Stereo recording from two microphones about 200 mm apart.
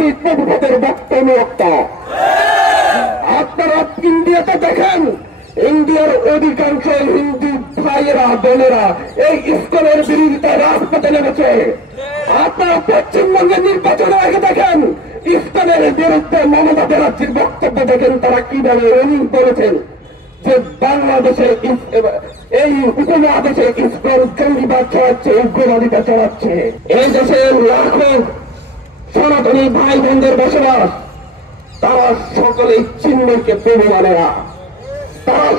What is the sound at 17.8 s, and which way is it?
Speech, 55° right (ahead or behind).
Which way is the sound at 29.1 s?
55° right (ahead or behind).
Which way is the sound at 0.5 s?
45° right (ahead or behind).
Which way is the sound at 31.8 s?
50° right (ahead or behind).